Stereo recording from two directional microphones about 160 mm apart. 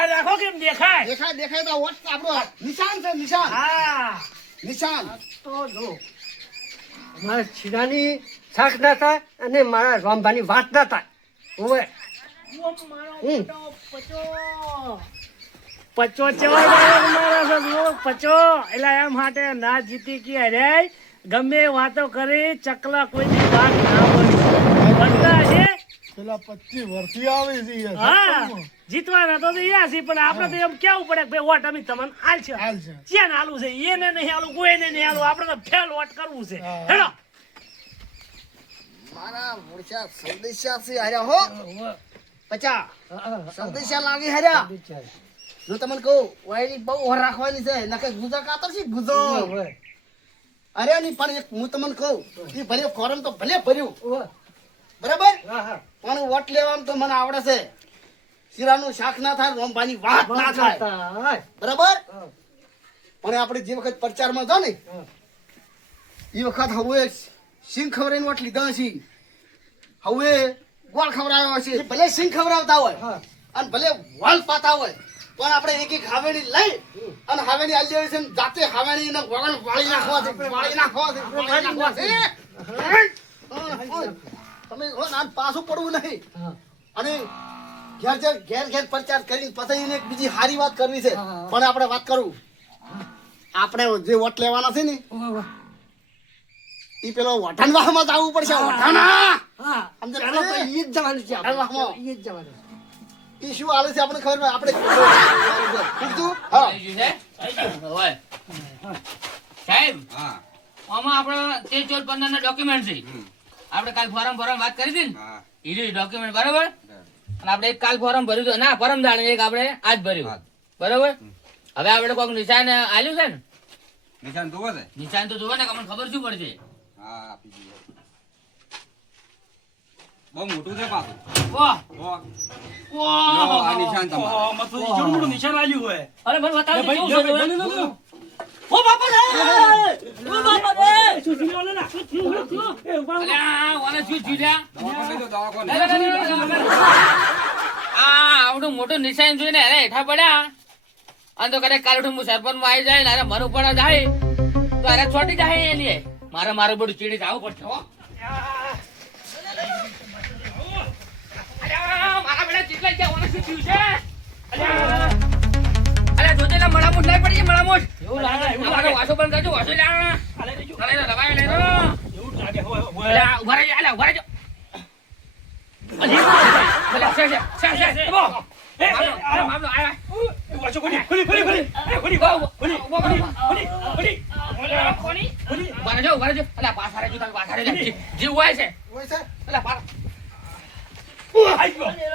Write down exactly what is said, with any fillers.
રાખો કેમ દેખાય દેખાય દેખાય તો વોટ આપણો નિશાન છે નિશાન હા નિશાન તો જો મારા છીરાની શાક ના થાય અને મારા રામભાની વાત ના થાય ઓવે હું પચો પચો ચેવા મારા સબલો પચો એટલે એમ માટે ના જીતી કે અરે ગમે વાતો કરી ચકલા કોઈની વાત ના હોય બધા છે પેલા પચીસ વર્ષથી આવી છે હા જીતવાના તો યા છે પણ આપણે તો એમ કેવું પડે કે ભાઈ વોટ અમે તમને હાલ છે હાલ છે ક્યાં હાલું છે એને નહીં હાલું કોઈને નહીં હાલું આપણે તો ફેલ વોટ કરવું છે હેડો મારા મોરચા સંદેશા છે હાર્યા હો પચા સંદેશા લાગી હાર્યા જો તમને કહું વાયરી બહુ ઓર રાખવાની છે નકે ગુજા કાતર છે ગુજો અરે ની પણ એક હું તમને કહું ઈ ભલે ફોરમ તો ભલે ભર્યું બરાબર હા હા પણ વોટ લેવામાં તો મને આવડે છે શીરાનું શાક ના થાય રોમભાની વાત ના થાય બરાબર પણ આપણે જે વખત પ્રચારમાં જો ને એ વખત હવે સિંગ ખવરાઈને વોટ લીધા છે હવે ગોળ ખવરાયો છે ભલે સિંગ ખવરાવતા હોય અને ભલે વાલ પાતા હોય પણ આપણે એક એક હાવેણી લઈ અને હાવેણી આલી દેવી છે જાતે હાવેણી ને વગણ વાળી નાખવા છે વાળી નાખવા છે વાળી નાખવા છે તમે નાન પાછું પડવું નહીં અને ઘેર ઘેર ઘેર ઘેર પ્રચાર કરીને પછી એને બીજી સારી વાત કરવી છે પણ આપણે વાત કરું આપણે જે વોટ લેવાના છે ને ઈ પેલો વઠાણ વાહમાં જવું પડશે વઠાણા હા સમજે પેલો તો ઈ જ જવાનું છે આપણે ઈ જ જવાનું ઈ શું હાલે છે આપણે ખબર આપણે કીધું હા હોય સાહેબ હા આમાં આપણે તેર ચૌદ પંદર ના ડોક્યુમેન્ટ છે આપણે કાલ ફોરમ ફોરમ વાત કરી હતી ને ઈ ડોક્યુમેન્ટ બરાબર અને આપણે એક કાલ ફોરમ ભર્યું તો ના ફોરમ દાણે એક આપણે આજ ભર્યું બરાબર હવે આપણે કોઈક નિશાન આલ્યું છે ને નિશાન જોવો છે નિશાન તો જોવો ને તમને ખબર શું પડશે હા આપી દીધો બહુ મોટું છે પાછું વાહ વાહ વાહ આ નિશાન તમારું ઓ મત ઈ મોટું નિશાન આલ્યું હોય અરે મને બતાવો ભાઈ ઓ બાપા રે ઓ બાપા રે શું શું ઓલે ના શું શું એ ઉભા અરે આ ઓલે શું જીડ્યા બાપા તો દવા કોને આ આવડું મોટું નિશાન જોઈને અરે હેઠા પડ્યા અને તો કરે કાલ ઉઠું હું સરપંચ માં આવી જાય ને અરે મન ઉપર જાય તો અરે છોટી જાય એની મારે મારું બધું ચીડી જવું પડશે હો મારા બેટા ચીટલા ગયા ઓને શું થયું છે અરે જોજે ના મણામોટ નહીં પડી મણામોટ એવું લાગે એવું લાગે વાસો બંધ કરજો વાસો લે અલે લેજો અલે લગાય લે એવું લાગે હો અલે ઉભા રહી અલે ઉભા રહેજો અલે અલે છે છે છે છે બો એ અરે મામલો આય વાસો કોની કોની કોની કોની કોની બો કોની કોની કોની કોની કોની કોની ઉભા રહેજો ઉભા રહેજો અલે પાછા રહેજો તમે પાછા રહેજો જે હોય છે હોય છે અલે પાછા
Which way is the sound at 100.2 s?
15° left (ahead or behind).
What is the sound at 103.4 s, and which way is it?
Speech, 10° right (ahead or behind).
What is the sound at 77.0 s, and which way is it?
Speech, 10° left (ahead or behind).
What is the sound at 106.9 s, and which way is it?
A woman's voice, 30° left (ahead or behind).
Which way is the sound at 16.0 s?
30° left (ahead or behind).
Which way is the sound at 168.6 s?
10° left (ahead or behind).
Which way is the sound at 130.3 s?
15° left (ahead or behind).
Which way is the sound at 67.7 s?
30° left (ahead or behind).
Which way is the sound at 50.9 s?
5° left (ahead or behind).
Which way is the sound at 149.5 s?
Centre (ahead or behind).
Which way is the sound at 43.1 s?
35° left (ahead or behind).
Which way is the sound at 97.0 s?
5° left (ahead or behind).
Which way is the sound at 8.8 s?
10° left (ahead or behind).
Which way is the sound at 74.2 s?
Centre (ahead or behind).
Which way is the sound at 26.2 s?
25° left (ahead or behind).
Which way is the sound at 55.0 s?
15° left (ahead or behind).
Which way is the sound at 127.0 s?
15° left (ahead or behind).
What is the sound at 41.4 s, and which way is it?
A man's voice, 30° left (ahead or behind).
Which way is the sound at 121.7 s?
5° left (ahead or behind).